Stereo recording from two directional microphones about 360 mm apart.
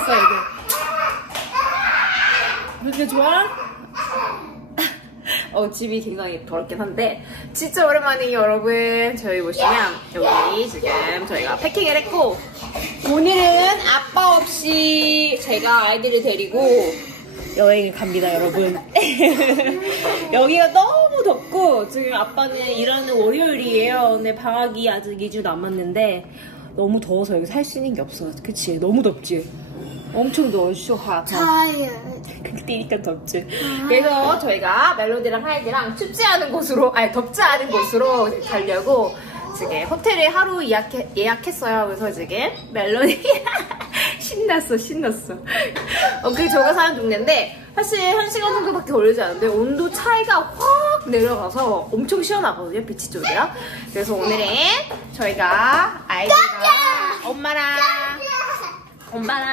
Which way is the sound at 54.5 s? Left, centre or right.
Centre.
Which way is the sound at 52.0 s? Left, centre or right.
Centre.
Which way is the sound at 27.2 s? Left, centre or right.
Right.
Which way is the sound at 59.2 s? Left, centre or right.
Centre.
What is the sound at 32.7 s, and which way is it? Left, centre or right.
A woman's voice, centre.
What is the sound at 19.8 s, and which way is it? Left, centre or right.
A woman's voice, centre.